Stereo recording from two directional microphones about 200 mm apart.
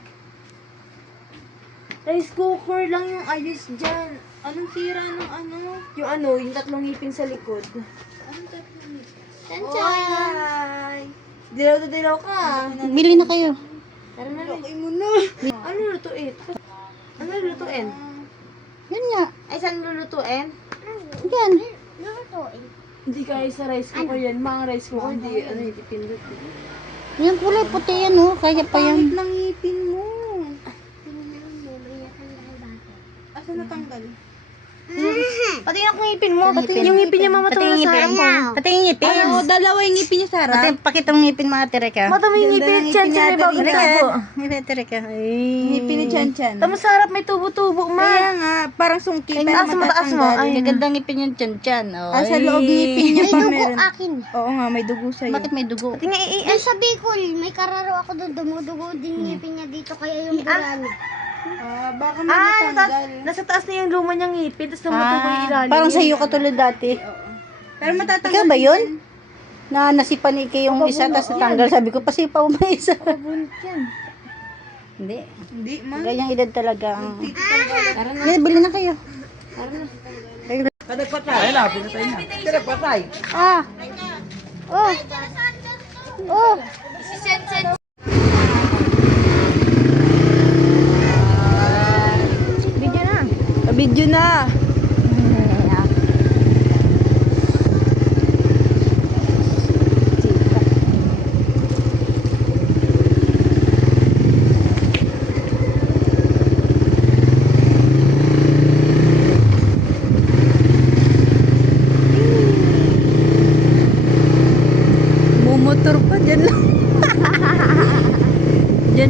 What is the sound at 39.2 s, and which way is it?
A woman's voice, 35° left (ahead or behind).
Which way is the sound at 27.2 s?
20° right (ahead or behind).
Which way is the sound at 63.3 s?
5° right (ahead or behind).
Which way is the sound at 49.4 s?
10° left (ahead or behind).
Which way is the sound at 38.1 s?
10° right (ahead or behind).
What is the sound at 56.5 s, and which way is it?
Speech, 25° right (ahead or behind).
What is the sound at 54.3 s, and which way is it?
A woman's voice, 10° left (ahead or behind).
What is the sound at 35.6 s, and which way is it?
A woman's voice, 35° left (ahead or behind).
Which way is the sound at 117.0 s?
10° right (ahead or behind).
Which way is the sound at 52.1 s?
20° left (ahead or behind).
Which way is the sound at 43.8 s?
10° left (ahead or behind).